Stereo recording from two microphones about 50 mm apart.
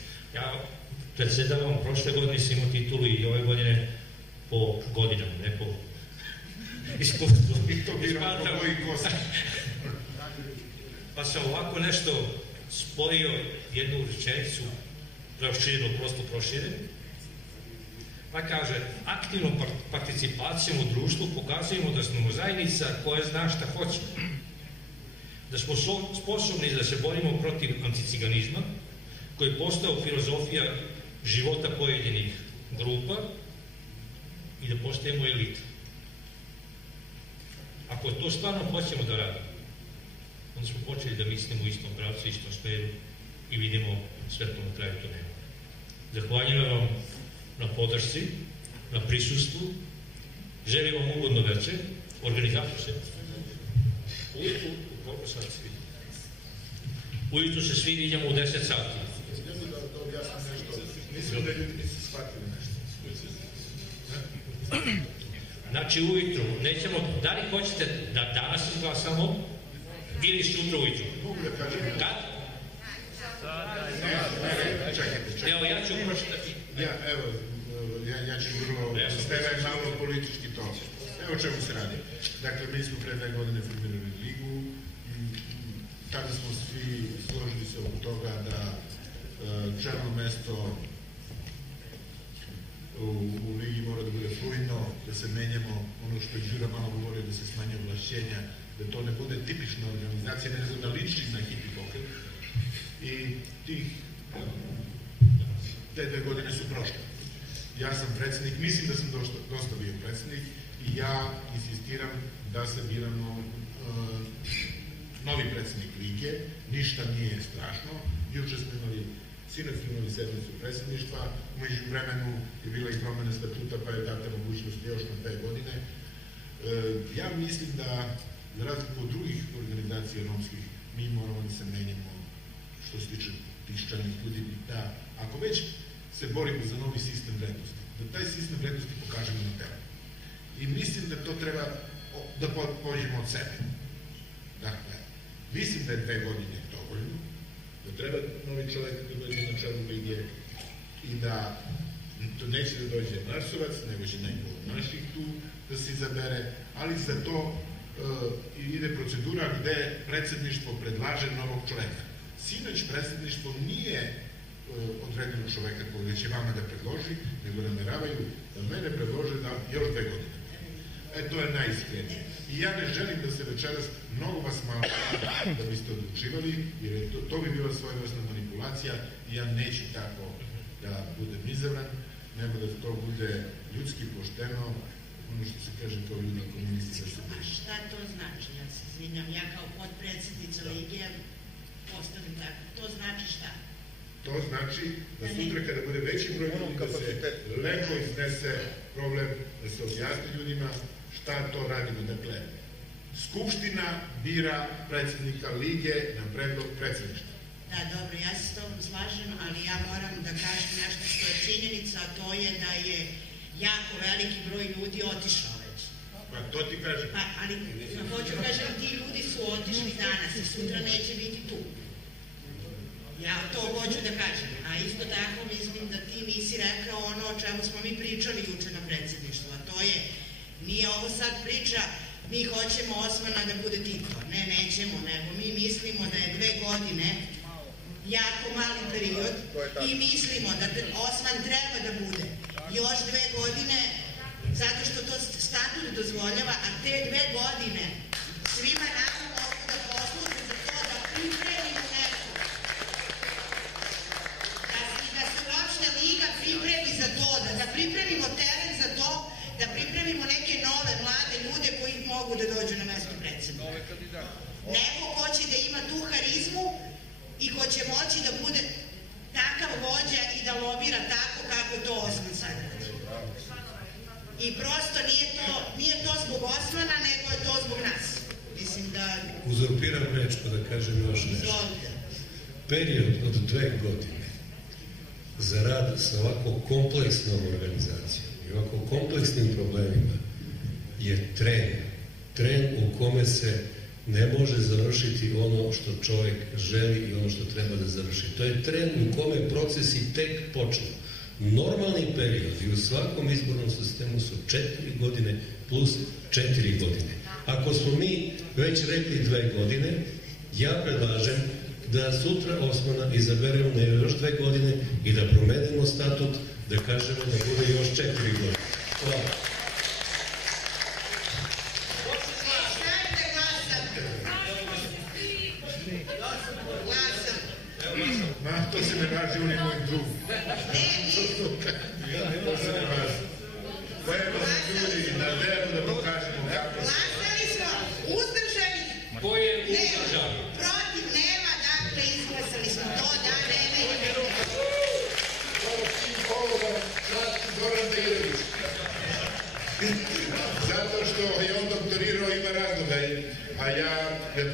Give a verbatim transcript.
Ja predsjedavam prošle godine, sam imao titulu i ove godine po godinama, ne po iskustvu. I to bira po koji kosti. Pa sam ovako nešto spojio jednu rečenicu, prošireno, prosto prošireno. Pa kaže, aktivnom participacijom u društvu pokazujemo da smo zajednica koja zna šta hoće. Da smo sposobni da se borimo protiv anticiganizma, koji je postao filozofija života pojedinih grupa i da postajemo elita. Ako to stvarno hoćemo da radimo, onda smo počeli da mislimo u istom pravcu, istom smeru i vidimo svetlo na kraju tunela. Zahvaljujem vam na podršci, na prisustvu, želim vam ugodno večer, organizator se ujutru se svi vidimo u deset sati. Idemo da objasnim nešto, mislim da ljudi nisu shvatili nešto. Znači ujutru, nećemo, da li hoćete da danas izglasamo ili sutra ujutru? Kad? Evo, ja ću pročitati. Evo, ja ću vrlo, steve malo politički to. Evo o čemu se radi. Dakle, mi smo pre dve godine formirali ligu i tada smo svi složili se oko toga da čelno mesto u ligi mora da bude fluidno, da se menjamo, ono što je Đura malo govorio, da se smanje ovlašćenja, da to ne bude tipična organizacija, ne znam da liči na hipi pokret. I tih te dve godine su prošle. Ja sam predsednik, mislim da sam dosta bio predsednik i ja insistiram da se biramo novi predsednik lige, ništa nije strašno. Juče smo imali, sinoć smo imali sednicu predsedništva, umeđu vremenu je bila i promena statuta pa je data mogućnost još na dve godine. Ja mislim da, za razliku od drugih organizacija romskih, mi moramo da se menjamo što se tiče tih čelnih ljudi, da ako već se borimo za novi sistem vrednosti, da taj sistem vrednosti pokažemo na telu. I mislim da to treba da pođemo od sebe. Dakle, mislim da je dve godine dovoljno, da treba novi čovjek da dođe na čelu lige i da to neće da dođe Marsovac, nego će neko od naših tu da se izabere, ali za to ide procedura gde predsedništvo predlaže novog čoveka. Sinoć predsedništvo nije odredilo čoveka koga će vama da predloži, nego nameravaju da mene predlože da još dve godine. E, to je najiskrenije. I ja ne želim da se večeras mnogo vas malo da biste odlučivali, jer to bi bila svojevrsna manipulacija i ja neću tako da budem izabran, nego da to bude ljudski pošteno, ono što se kaže kao ljudi komunisti da se briše. A šta to znači? Ja se izvinjam, ja kao potpredsjednica Lige Ostavim tako, to znači šta? To znači da sutra kada bude veći broj ljudi da se lepo iznese problem, da se objasni ljudima šta to radimo. Dakle, Skupština bira predsjednika Lige na predlog predsjedništva. Da, dobro, ja se s tobom slažem, ali ja moram da kažem nešto što je činjenica, a to je da je jako veliki broj ljudi otišao već. Pa to ti kažem. Pa, ali hoću kažem, ti ljudi su otišli danas i sutra neće biti tu. Ja to hoću da kažem, a isto tako mislim da ti nisi rekao ono o čemu smo mi pričali juče na predsjedništvu, a to je, nije ovo sad priča mi hoćemo Osmana da bude Tito, ne, nećemo, nego mi mislimo da je dve godine jako mali period i mislimo da Osman treba da bude još dve godine zato što to statut dozvoljava, a te dve godine svima nama mogu da posluže za to da pripremimo nešto. Da se uopšte Liga pripremi za to, da pripremimo teren za to, da pripremimo neke nove mlade ljude koji mogu da dođu na mesto predsjednika. Neko ko će da ima tu harizmu i ko će moći da bude takav vođa i da lobira tako kako to Osman sad radi. I prosto nije to zbog Osmana, nego je to zbog nas. Mislim da... Uzurpiram reč pa da kažem još nešto. Period od dve godine za rad sa ovako kompleksnom organizacijom i ovako kompleksnim problemima je tren. Tren u kome se ne može završiti ono što čovjek želi i ono što treba da završi. To je tren u kome procesi tek počnu. Normalni periodi u svakom izbornom sistemu su četiri godine plus četiri godine. Ako smo mi već rekli dve godine, ja predlažem da sutra Osmana izaberemo na još dve godine i da promenimo statut, da kažemo da bude još četiri godine. Hvala. Ma, to se ne važi u nemoj drugu. To se ne važi. Pojemo ljudi na delu da pokažemo kako se... Glasali smo uzdržani. Ko je uzdržan? Protiv nema, dakle izglasali smo to, da nema i ne nema. Ovo tim povodom časti Goran Dejević. Zato što je on doktorirao ima razloga, a ja...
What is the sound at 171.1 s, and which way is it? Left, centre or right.
A man's voice, right.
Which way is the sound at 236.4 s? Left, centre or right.
Right.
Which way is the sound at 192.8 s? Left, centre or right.
Right.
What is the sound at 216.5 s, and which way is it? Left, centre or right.
A man's voice, right.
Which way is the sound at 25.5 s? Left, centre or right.
Right.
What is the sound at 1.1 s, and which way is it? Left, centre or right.
A man's voice, right.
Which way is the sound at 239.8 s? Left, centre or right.
Right.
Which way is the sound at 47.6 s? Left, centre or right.
Right.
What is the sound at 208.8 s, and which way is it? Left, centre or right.
A woman's voice, right.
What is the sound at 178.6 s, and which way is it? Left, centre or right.
A man's voice, right.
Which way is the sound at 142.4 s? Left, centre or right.
Right.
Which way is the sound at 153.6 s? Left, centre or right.
Right.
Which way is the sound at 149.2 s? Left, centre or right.
Right.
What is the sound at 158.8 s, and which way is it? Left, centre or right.
A man's voice, right.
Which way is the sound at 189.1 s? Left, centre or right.
Right.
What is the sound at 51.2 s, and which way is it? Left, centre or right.
A man's voice, right.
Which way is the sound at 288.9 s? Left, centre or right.
Right.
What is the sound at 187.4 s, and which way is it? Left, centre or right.
A man's voice, right.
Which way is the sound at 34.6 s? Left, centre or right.
Right.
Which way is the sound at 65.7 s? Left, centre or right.
Right.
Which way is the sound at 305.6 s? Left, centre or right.
Right.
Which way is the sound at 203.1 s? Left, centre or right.
Right.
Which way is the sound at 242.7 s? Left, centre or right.
Right.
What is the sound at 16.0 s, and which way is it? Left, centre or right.
A man's voice, right.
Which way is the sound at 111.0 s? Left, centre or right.
Right.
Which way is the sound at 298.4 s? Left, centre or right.
Right.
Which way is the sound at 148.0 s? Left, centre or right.
Right.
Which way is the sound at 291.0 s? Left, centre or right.
Right.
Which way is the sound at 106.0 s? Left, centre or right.
Right.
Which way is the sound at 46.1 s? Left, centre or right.
Right.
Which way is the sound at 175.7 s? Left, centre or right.
Right.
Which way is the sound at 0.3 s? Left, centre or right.
Right.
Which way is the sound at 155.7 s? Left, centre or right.
Right.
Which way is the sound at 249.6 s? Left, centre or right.
Right.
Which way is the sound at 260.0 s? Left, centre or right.
Right.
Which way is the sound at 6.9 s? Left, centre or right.
Right.